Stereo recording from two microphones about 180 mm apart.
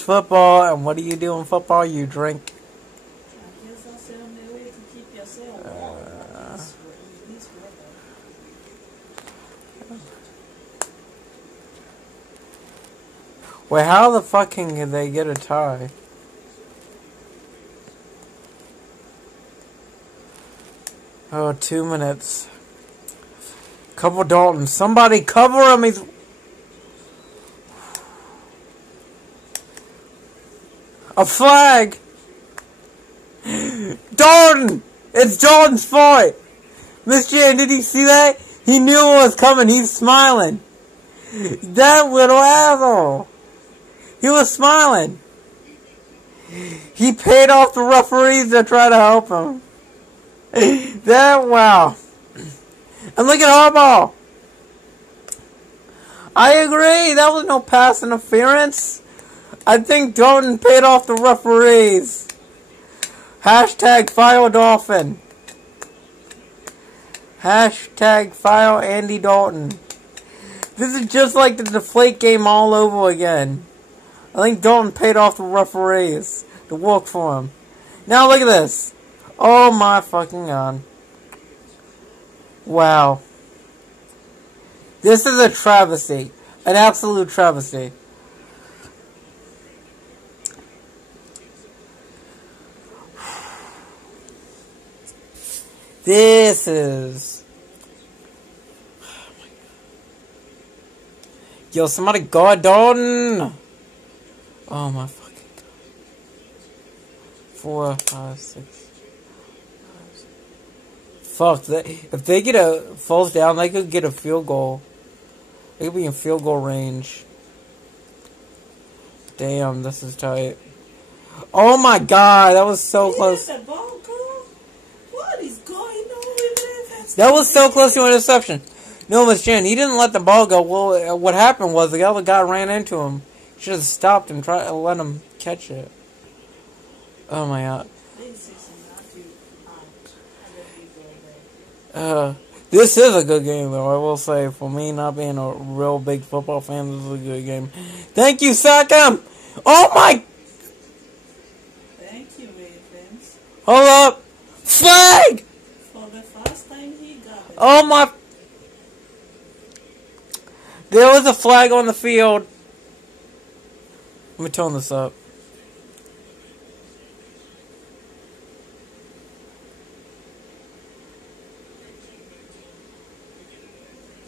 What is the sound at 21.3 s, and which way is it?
Speech, 5° left (ahead or behind).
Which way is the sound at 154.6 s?
Centre (ahead or behind).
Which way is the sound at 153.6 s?
Centre (ahead or behind).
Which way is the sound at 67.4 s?
5° left (ahead or behind).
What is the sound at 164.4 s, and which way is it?
Speech, centre (ahead or behind).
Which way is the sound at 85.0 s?
15° left (ahead or behind).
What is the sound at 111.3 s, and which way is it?
Speech, 5° left (ahead or behind).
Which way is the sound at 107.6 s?
5° left (ahead or behind).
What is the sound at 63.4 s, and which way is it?
Speech, 10° left (ahead or behind).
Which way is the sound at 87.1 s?
10° left (ahead or behind).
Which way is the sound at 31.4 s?
5° left (ahead or behind).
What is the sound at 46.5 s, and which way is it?
A man's voice, 5° left (ahead or behind).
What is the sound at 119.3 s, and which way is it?
Speech, 5° left (ahead or behind).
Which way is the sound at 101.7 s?
Centre (ahead or behind).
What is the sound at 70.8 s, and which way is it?
Speech, 10° left (ahead or behind).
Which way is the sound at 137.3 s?
5° left (ahead or behind).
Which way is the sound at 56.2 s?
5° left (ahead or behind).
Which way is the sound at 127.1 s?
10° left (ahead or behind).